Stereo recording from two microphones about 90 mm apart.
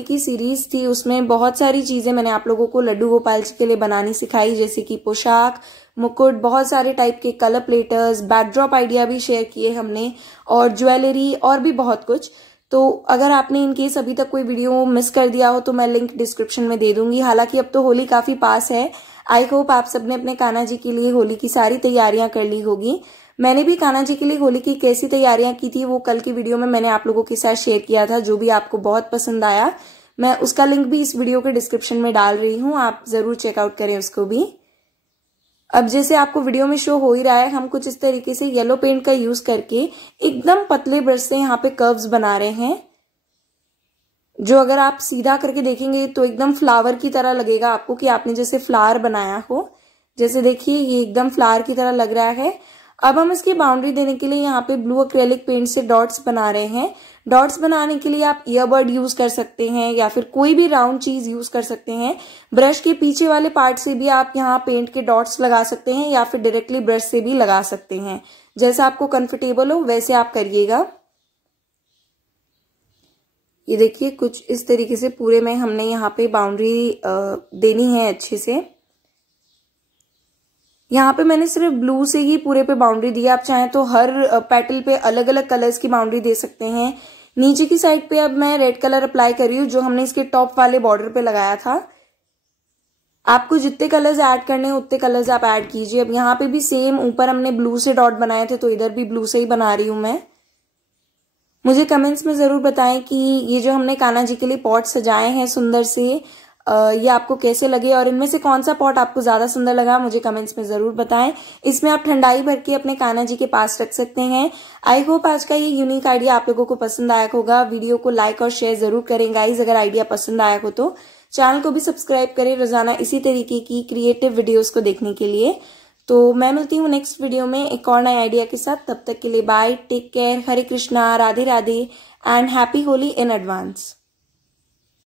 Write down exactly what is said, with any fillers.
की सीरीज थी, उसमें बहुत सारी चीजें मैंने आप लोगों को लड्डू गोपाल जी के लिए बनानी सिखाई, जैसे कि पोशाक, मुकुट, बहुत सारे टाइप के कलर प्लेटर्स, बैकड्रॉप आइडिया भी शेयर किए हमने, और ज्वेलरी और भी बहुत कुछ। तो अगर आपने इनकेस अभी तक कोई वीडियो मिस कर दिया हो तो मैं लिंक डिस्क्रिप्शन में दे दूंगी। हालांकि अब तो होली काफी पास है, आई होप आप सबने अपने कान्हा जी के लिए होली की सारी तैयारियां कर ली होगी। मैंने भी कान्हा जी के लिए होली की कैसी तैयारियां की थी वो कल की वीडियो में मैंने आप लोगों के साथ शेयर किया था, जो भी आपको बहुत पसंद आया। मैं उसका लिंक भी इस वीडियो के डिस्क्रिप्शन में डाल रही हूँ, आप जरूर चेकआउट करें उसको भी। अब जैसे आपको वीडियो में शो हो ही रहा है, हम कुछ इस तरीके से येलो पेंट का यूज करके एकदम पतले ब्रश से यहाँ पे कर्व्स बना रहे हैं, जो अगर आप सीधा करके देखेंगे तो एकदम फ्लावर की तरह लगेगा आपको कि आपने जैसे फ्लावर बनाया हो। जैसे देखिए ये एकदम फ्लावर की तरह लग रहा है। अब हम इसकी बाउंड्री देने के लिए यहाँ पे ब्लू एक्रेलिक पेंट से डॉट्स बना रहे हैं। डॉट्स बनाने के लिए आप ईयरबड यूज कर सकते हैं या फिर कोई भी राउंड चीज यूज कर सकते हैं। ब्रश के पीछे वाले पार्ट से भी आप यहाँ पेंट के डॉट्स लगा सकते हैं या फिर डायरेक्टली ब्रश से भी लगा सकते हैं, जैसा आपको कंफर्टेबल हो वैसे आप करिएगा। ये देखिए कुछ इस तरीके से पूरे में हमने यहाँ पे बाउंड्री देनी है अच्छे से। यहाँ पे मैंने सिर्फ ब्लू से ही पूरे पे बाउंड्री दी है, आप चाहें तो हर पेटल पे अलग अलग कलर्स की बाउंड्री दे सकते हैं। नीचे की साइड पे अब मैं रेड कलर अप्लाई कर रही हूँ, जो हमने इसके टॉप वाले बॉर्डर पे लगाया था। आपको जितने कलर्स ऐड करने हैं उतने कलर्स आप ऐड कीजिए। अब यहाँ पे भी सेम, ऊपर हमने ब्लू से डॉट बनाए थे तो इधर भी ब्लू से ही बना रही हूँ मैं। मुझे कमेंट्स में जरूर बताएं कि ये जो हमने कान्हा जी के लिए पॉट सजाए हैं सुंदर से, ये आपको कैसे लगे और इनमें से कौन सा पॉट आपको ज्यादा सुंदर लगा, मुझे कमेंट्स में जरूर बताएं। इसमें आप ठंडाई भर के अपने कान्हा जी के पास रख सकते हैं। आई होप आज का ये यूनिक आइडिया आप लोगों को पसंद आया होगा। वीडियो को लाइक और शेयर जरूर करें गाइज अगर आइडिया पसंद आया हो तो। चैनल को भी सब्सक्राइब करें रोजाना इसी तरीके की क्रिएटिव वीडियोज को देखने के लिए। तो मैं मिलती हूँ नेक्स्ट वीडियो में एक और नए आइडिया के साथ। तब तक के लिए bye, take care, Hare Krishna, Radhe Radhe and happy Holi in advance.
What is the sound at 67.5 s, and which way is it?
A woman's voice, 55° right (ahead or behind).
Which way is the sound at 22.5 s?
45° right (ahead or behind).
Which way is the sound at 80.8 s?
35° right (ahead or behind).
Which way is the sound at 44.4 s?
40° right (ahead or behind).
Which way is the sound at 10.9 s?
50° right (ahead or behind).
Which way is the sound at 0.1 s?
35° right (ahead or behind).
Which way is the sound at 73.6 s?
35° right (ahead or behind).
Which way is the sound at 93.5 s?
30° right (ahead or behind).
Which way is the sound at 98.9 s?
55° right (ahead or behind).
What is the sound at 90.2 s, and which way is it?
A woman's voice, 40° right (ahead or behind).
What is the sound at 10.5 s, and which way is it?
Speech, 35° right (ahead or behind).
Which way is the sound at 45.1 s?
40° right (ahead or behind).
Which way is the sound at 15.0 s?
50° right (ahead or behind).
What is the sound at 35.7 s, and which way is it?
A woman's voice, 35° right (ahead or behind).